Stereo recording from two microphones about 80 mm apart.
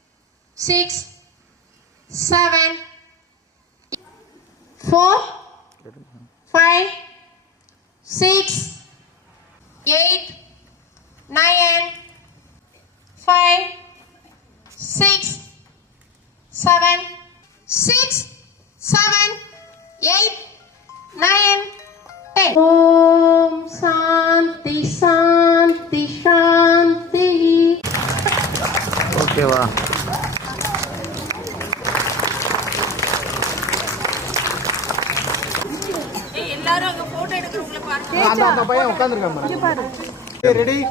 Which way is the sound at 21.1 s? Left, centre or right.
Left.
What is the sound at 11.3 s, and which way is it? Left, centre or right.
A woman's voice, left.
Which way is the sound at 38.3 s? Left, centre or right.
Left.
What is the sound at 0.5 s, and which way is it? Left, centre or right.
A woman's voice, right.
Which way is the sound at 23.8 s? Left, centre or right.
Left.